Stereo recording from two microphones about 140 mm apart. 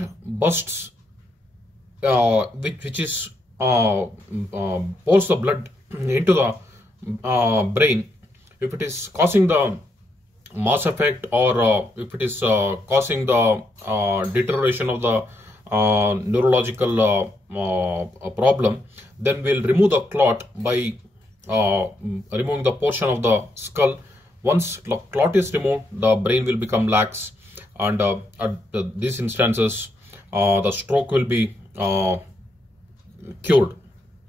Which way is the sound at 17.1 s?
15° right (ahead or behind).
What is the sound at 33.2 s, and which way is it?
Speech, 15° right (ahead or behind).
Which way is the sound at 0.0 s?
15° right (ahead or behind).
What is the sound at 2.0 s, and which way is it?
Speech, 15° right (ahead or behind).